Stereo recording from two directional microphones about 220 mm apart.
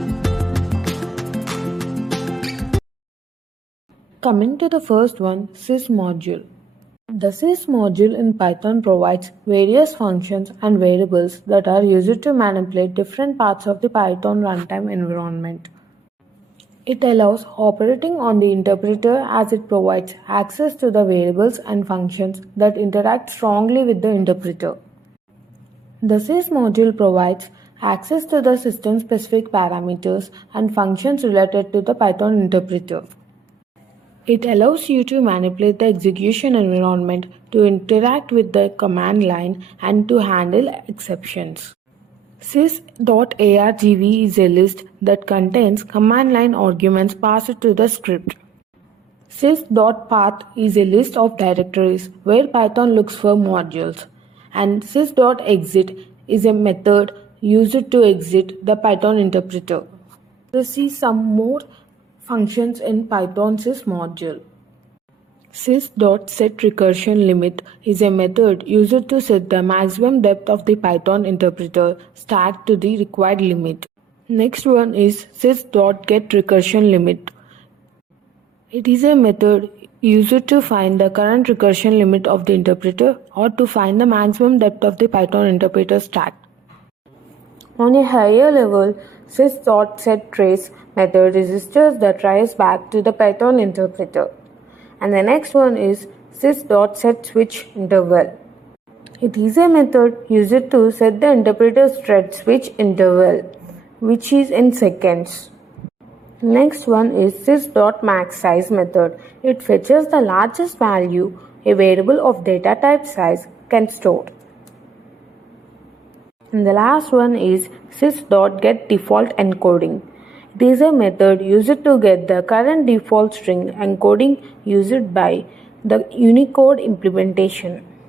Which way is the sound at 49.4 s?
25° right (ahead or behind).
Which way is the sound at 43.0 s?
35° right (ahead or behind).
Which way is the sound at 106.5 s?
Centre (ahead or behind).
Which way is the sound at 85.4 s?
35° right (ahead or behind).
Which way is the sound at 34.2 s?
30° right (ahead or behind).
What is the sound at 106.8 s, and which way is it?
A woman's voice, 10° left (ahead or behind).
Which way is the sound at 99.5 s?
10° right (ahead or behind).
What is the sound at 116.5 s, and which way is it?
A woman's voice, 10° right (ahead or behind).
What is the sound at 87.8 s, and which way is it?
A woman's voice, 15° right (ahead or behind).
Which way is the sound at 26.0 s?
15° right (ahead or behind).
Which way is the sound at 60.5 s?
15° right (ahead or behind).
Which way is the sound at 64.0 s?
15° right (ahead or behind).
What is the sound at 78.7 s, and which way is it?
Speech, 35° right (ahead or behind).